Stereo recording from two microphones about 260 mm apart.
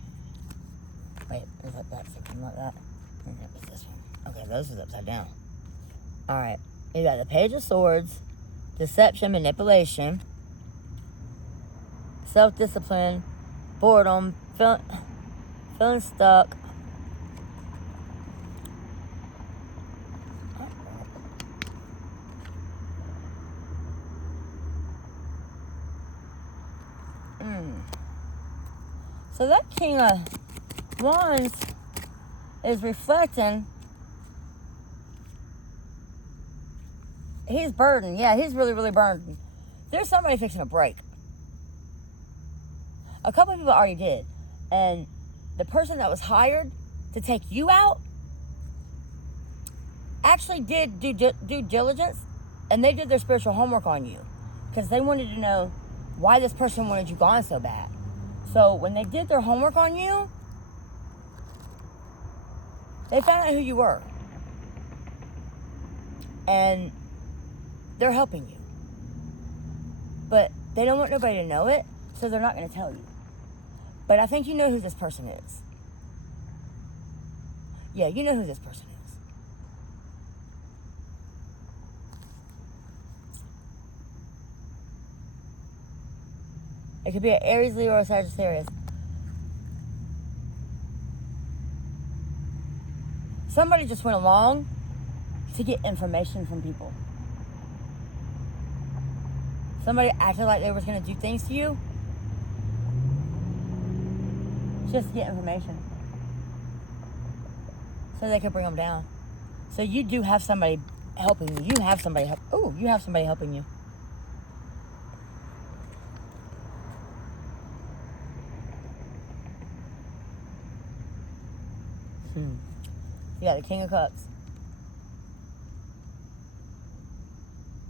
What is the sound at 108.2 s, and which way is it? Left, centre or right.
Speech, right.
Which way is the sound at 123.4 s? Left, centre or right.
Right.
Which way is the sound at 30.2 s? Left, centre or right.
Centre.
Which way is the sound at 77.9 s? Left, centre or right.
Right.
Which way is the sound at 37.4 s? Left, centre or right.
Right.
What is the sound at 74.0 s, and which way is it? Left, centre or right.
Speech, right.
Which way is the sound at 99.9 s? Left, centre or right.
Right.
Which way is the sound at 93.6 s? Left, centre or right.
Right.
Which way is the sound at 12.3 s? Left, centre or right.
Right.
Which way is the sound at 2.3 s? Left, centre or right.
Centre.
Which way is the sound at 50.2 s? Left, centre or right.
Right.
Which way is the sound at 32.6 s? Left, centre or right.
Right.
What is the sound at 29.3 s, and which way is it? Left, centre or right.
Speech, right.